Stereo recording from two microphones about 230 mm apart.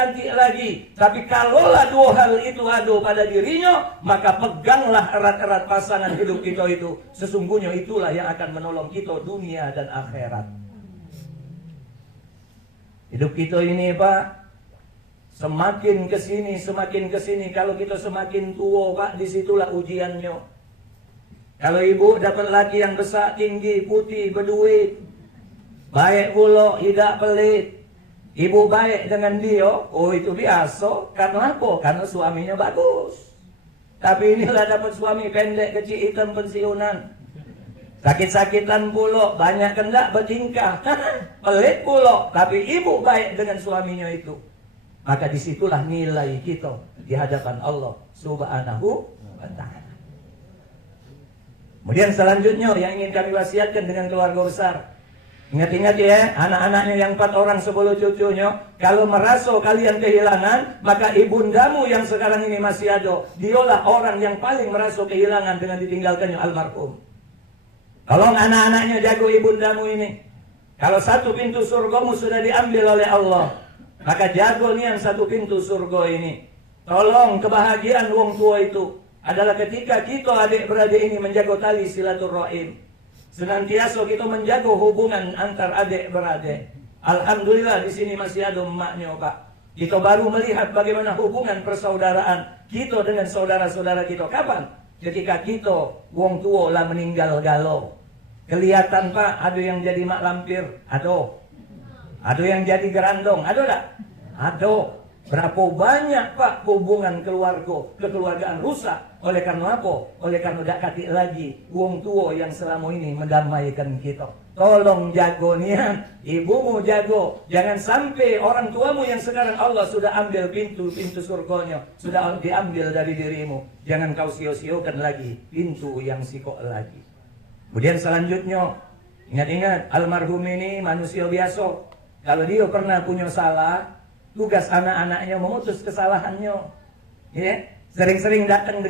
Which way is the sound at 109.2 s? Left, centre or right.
Right.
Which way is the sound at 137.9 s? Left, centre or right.
Right.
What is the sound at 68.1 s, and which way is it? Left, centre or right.
A man's voice, right.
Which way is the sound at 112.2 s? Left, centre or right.
Right.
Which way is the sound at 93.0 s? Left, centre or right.
Right.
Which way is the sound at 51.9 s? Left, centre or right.
Right.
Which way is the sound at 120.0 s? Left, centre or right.
Right.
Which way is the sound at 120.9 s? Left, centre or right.
Right.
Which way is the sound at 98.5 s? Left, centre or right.
Right.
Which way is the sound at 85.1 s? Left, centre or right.
Right.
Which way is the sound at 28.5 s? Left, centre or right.
Right.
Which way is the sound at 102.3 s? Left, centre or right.
Right.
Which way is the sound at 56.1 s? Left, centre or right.
Right.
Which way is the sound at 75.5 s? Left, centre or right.
Right.